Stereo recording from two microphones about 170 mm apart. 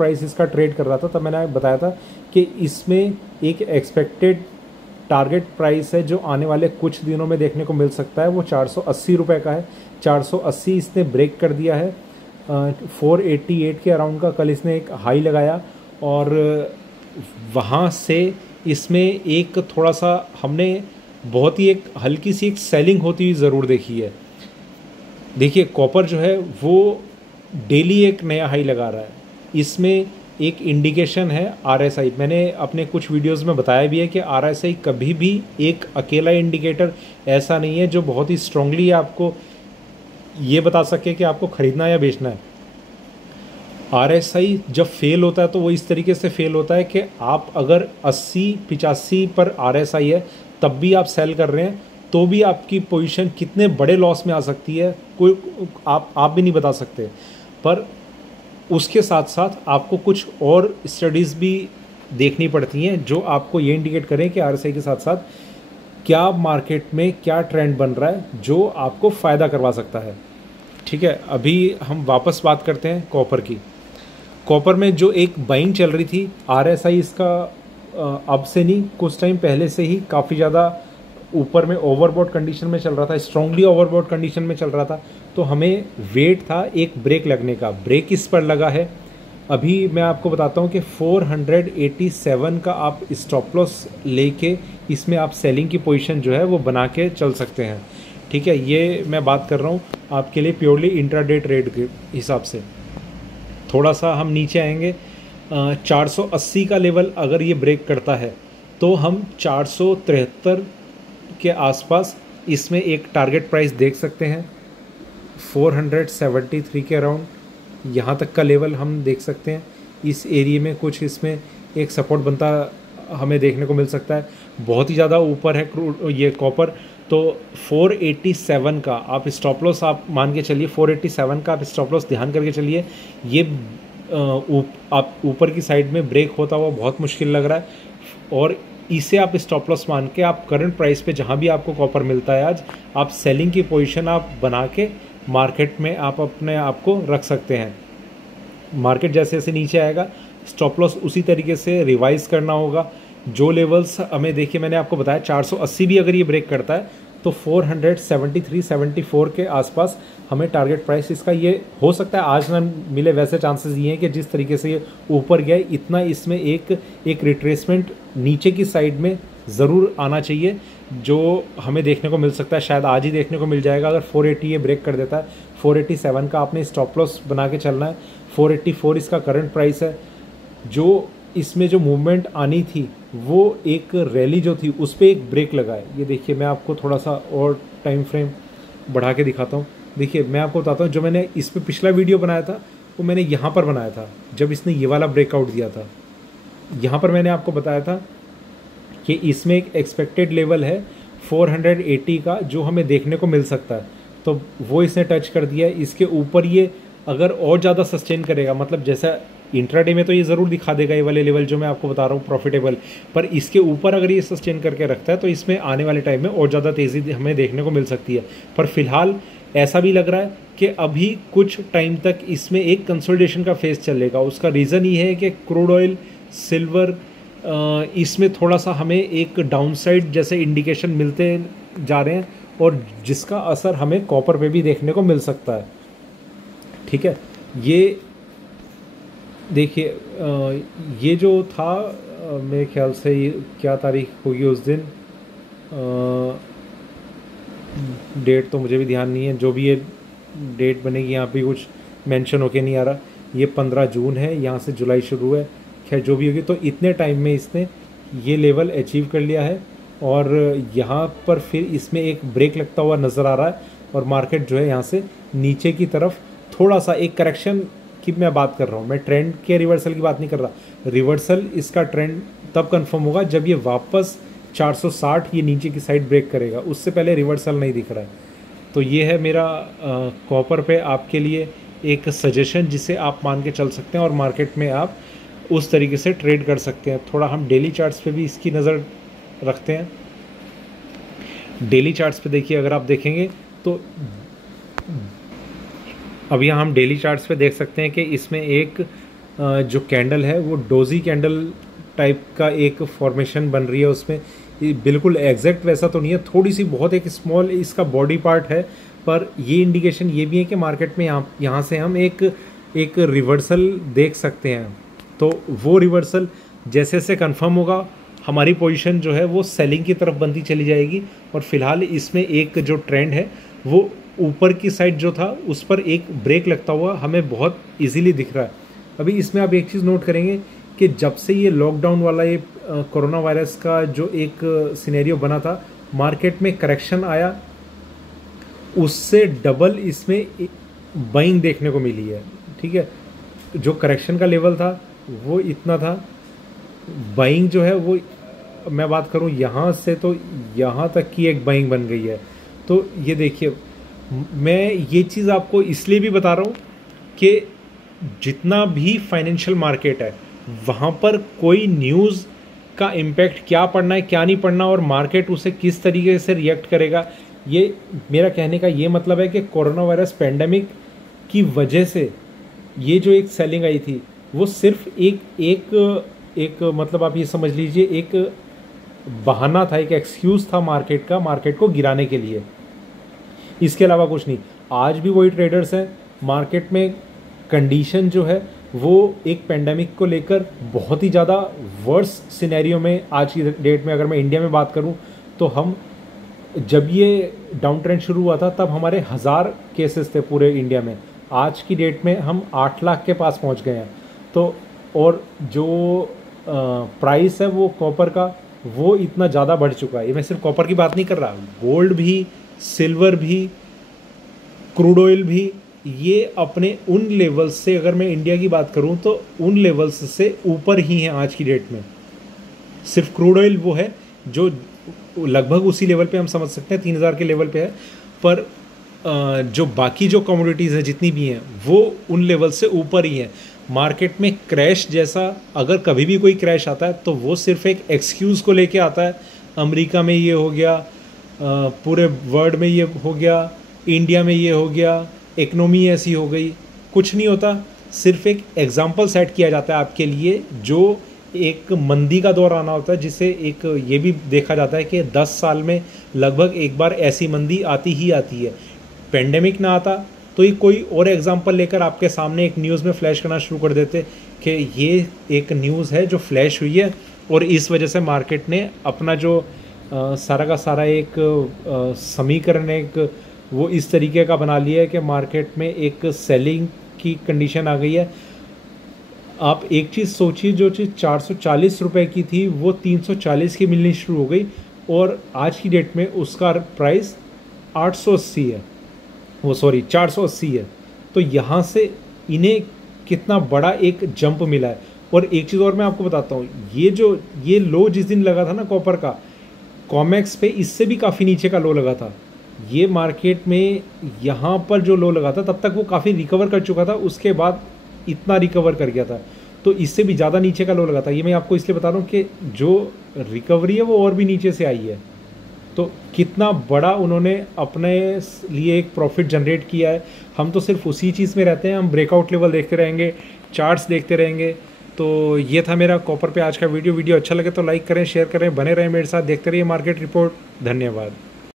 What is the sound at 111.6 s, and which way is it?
Speech, 5° right (ahead or behind).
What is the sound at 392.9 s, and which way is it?
A man's voice, 5° right (ahead or behind).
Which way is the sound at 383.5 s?
5° right (ahead or behind).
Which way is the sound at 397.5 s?
5° left (ahead or behind).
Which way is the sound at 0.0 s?
5° right (ahead or behind).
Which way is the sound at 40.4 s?
40° right (ahead or behind).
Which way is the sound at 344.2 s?
5° left (ahead or behind).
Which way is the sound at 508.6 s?
Centre (ahead or behind).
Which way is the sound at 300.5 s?
5° right (ahead or behind).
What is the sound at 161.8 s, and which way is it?
A man's voice, 5° right (ahead or behind).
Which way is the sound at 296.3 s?
5° right (ahead or behind).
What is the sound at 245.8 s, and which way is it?
Speech, 5° left (ahead or behind).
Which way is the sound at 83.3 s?
5° left (ahead or behind).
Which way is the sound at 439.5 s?
10° right (ahead or behind).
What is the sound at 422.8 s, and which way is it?
Speech, 5° right (ahead or behind).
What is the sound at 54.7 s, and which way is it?
Speech, 5° right (ahead or behind).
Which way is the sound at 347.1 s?
5° left (ahead or behind).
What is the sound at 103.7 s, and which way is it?
Speech, 5° right (ahead or behind).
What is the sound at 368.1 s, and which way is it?
Speech, 5° right (ahead or behind).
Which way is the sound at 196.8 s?
5° right (ahead or behind).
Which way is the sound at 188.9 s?
5° right (ahead or behind).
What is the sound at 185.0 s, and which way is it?
Speech, 5° right (ahead or behind).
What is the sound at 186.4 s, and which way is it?
Speech, 10° left (ahead or behind).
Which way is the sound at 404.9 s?
Centre (ahead or behind).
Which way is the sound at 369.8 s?
Centre (ahead or behind).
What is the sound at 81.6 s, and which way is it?
A man's voice, 10° left (ahead or behind).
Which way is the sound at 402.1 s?
5° right (ahead or behind).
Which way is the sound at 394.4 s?
Centre (ahead or behind).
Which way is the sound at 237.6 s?
Centre (ahead or behind).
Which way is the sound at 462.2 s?
10° right (ahead or behind).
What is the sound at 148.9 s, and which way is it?
Speech, 5° right (ahead or behind).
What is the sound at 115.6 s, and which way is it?
A man's voice, 5° right (ahead or behind).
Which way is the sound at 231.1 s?
5° right (ahead or behind).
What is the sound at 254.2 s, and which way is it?
Speech, 5° right (ahead or behind).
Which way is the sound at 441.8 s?
15° right (ahead or behind).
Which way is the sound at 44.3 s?
5° right (ahead or behind).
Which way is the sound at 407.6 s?
5° right (ahead or behind).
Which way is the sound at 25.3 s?
Centre (ahead or behind).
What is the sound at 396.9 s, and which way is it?
A man's voice, 15° left (ahead or behind).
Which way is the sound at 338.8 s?
5° left (ahead or behind).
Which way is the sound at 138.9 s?
5° right (ahead or behind).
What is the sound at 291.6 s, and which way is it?
Speech, centre (ahead or behind).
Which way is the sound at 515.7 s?
Centre (ahead or behind).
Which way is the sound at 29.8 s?
5° right (ahead or behind).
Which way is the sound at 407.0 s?
20° left (ahead or behind).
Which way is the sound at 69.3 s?
Centre (ahead or behind).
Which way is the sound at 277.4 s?
Centre (ahead or behind).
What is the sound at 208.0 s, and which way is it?
Speech, 10° right (ahead or behind).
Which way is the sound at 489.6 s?
Centre (ahead or behind).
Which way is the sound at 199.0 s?
5° right (ahead or behind).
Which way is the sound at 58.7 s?
5° right (ahead or behind).